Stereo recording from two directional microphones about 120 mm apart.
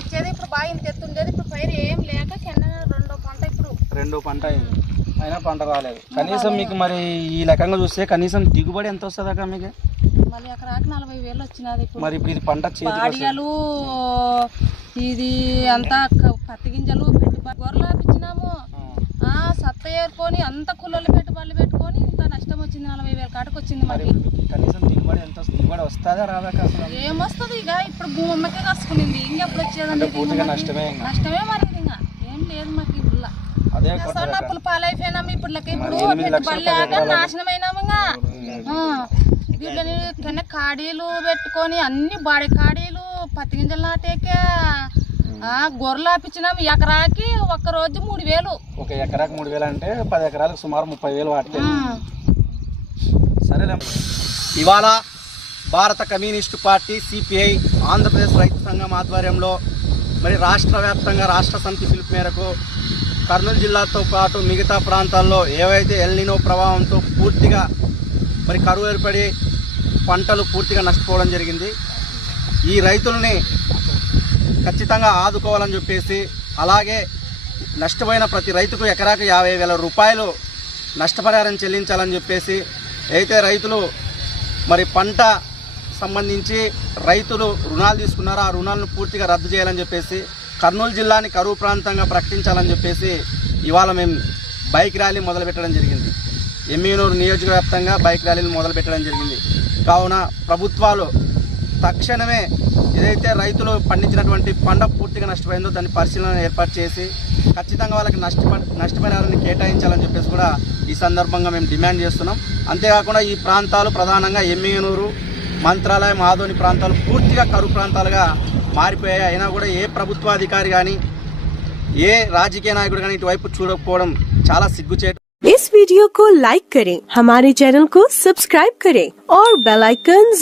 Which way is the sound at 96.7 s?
15° left (ahead or behind).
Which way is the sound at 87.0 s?
25° left (ahead or behind).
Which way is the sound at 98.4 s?
45° left (ahead or behind).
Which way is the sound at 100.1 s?
30° left (ahead or behind).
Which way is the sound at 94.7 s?
25° left (ahead or behind).